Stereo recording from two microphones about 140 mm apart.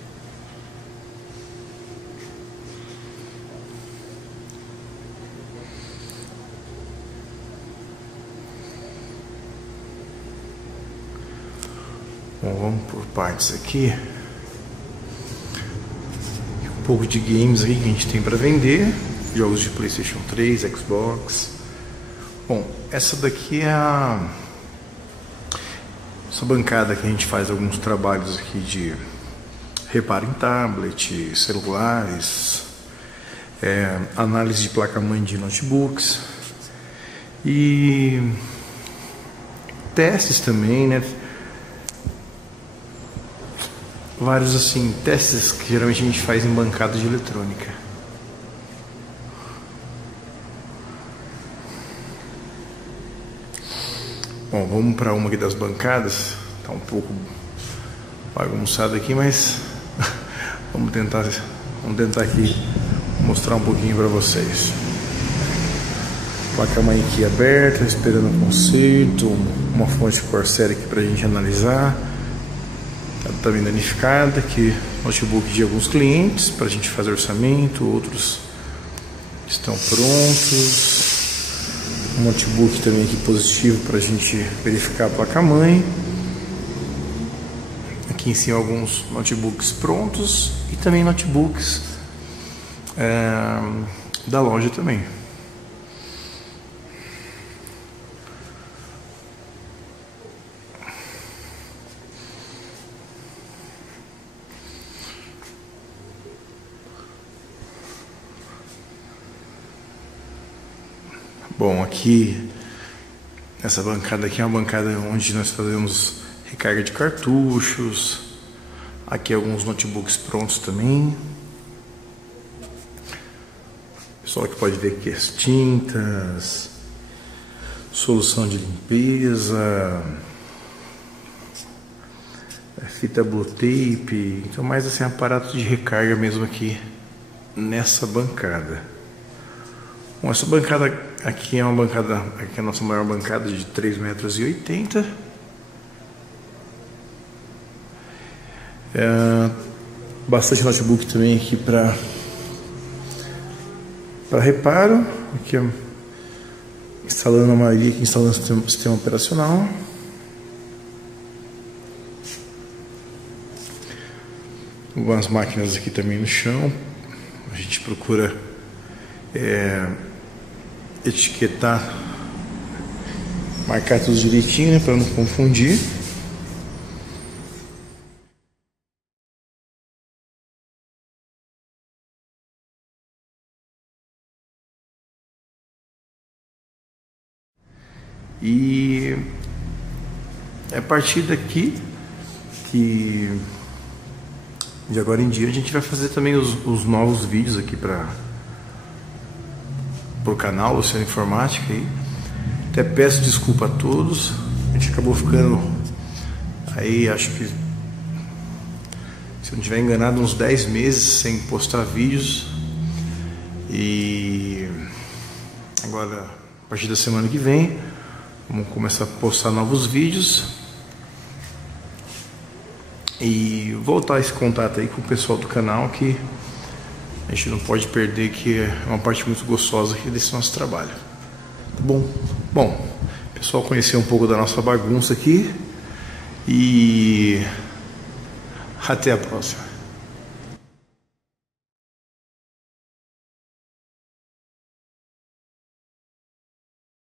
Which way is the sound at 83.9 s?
15° right (ahead or behind).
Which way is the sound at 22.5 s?
5° right (ahead or behind).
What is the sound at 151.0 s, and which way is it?
Speech, 30° right (ahead or behind).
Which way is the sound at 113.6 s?
Centre (ahead or behind).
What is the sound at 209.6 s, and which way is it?
Speech, 5° right (ahead or behind).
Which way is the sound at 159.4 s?
20° right (ahead or behind).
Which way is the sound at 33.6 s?
5° right (ahead or behind).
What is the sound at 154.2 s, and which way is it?
A man's voice, 20° right (ahead or behind).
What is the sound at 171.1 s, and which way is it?
Speech, 5° right (ahead or behind).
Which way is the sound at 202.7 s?
5° right (ahead or behind).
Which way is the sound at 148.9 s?
Centre (ahead or behind).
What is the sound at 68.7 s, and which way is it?
Speech, 45° right (ahead or behind).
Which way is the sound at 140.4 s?
5° right (ahead or behind).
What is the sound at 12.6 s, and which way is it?
Speech, 5° right (ahead or behind).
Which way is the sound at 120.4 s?
20° right (ahead or behind).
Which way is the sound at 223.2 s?
5° right (ahead or behind).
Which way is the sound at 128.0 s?
40° right (ahead or behind).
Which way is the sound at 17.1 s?
10° right (ahead or behind).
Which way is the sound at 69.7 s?
20° right (ahead or behind).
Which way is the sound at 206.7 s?
5° right (ahead or behind).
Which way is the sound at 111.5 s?
Centre (ahead or behind).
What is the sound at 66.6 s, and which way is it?
Speech, 15° right (ahead or behind).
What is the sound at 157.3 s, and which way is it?
A man's voice, 20° right (ahead or behind).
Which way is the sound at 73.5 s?
5° right (ahead or behind).